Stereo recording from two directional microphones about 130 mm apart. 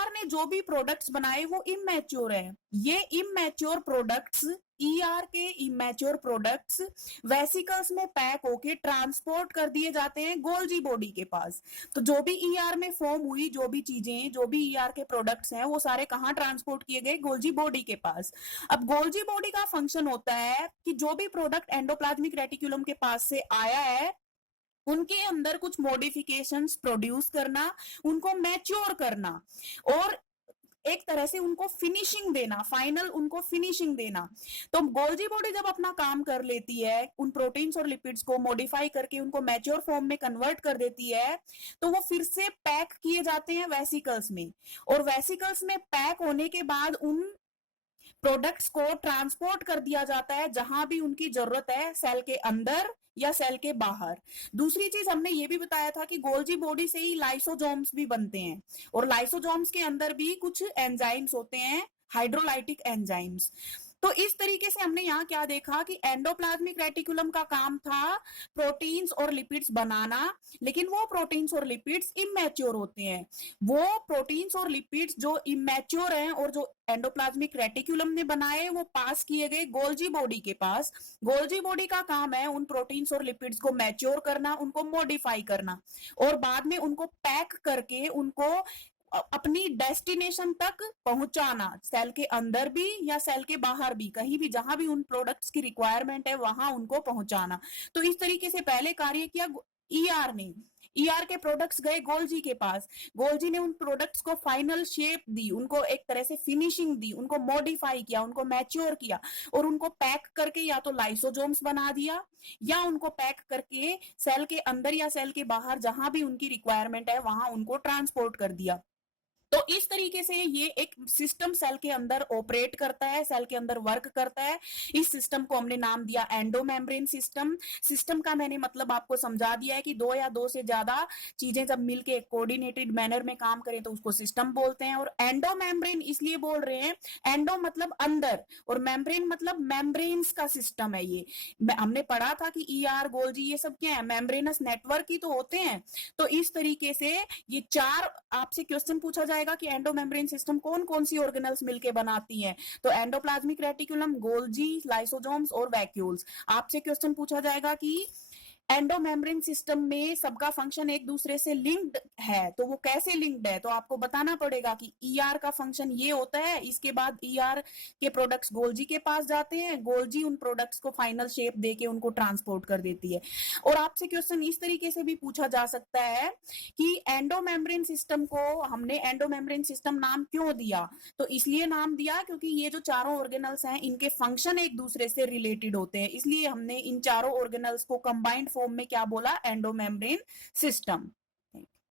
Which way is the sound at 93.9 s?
40° left (ahead or behind).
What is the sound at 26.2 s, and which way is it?
A woman's voice, 50° left (ahead or behind).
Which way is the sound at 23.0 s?
45° left (ahead or behind).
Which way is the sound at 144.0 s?
35° left (ahead or behind).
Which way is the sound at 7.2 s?
35° left (ahead or behind).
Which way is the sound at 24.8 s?
35° left (ahead or behind).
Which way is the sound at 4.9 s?
40° left (ahead or behind).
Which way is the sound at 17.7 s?
45° left (ahead or behind).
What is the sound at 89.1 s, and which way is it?
A woman's voice, 40° left (ahead or behind).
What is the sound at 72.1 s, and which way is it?
Speech, 35° left (ahead or behind).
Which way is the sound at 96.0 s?
40° left (ahead or behind).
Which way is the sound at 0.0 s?
35° left (ahead or behind).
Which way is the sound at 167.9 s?
35° left (ahead or behind).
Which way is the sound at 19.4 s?
40° left (ahead or behind).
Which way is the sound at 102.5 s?
40° left (ahead or behind).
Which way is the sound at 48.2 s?
40° left (ahead or behind).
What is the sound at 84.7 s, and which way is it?
Speech, 40° left (ahead or behind).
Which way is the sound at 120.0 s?
35° left (ahead or behind).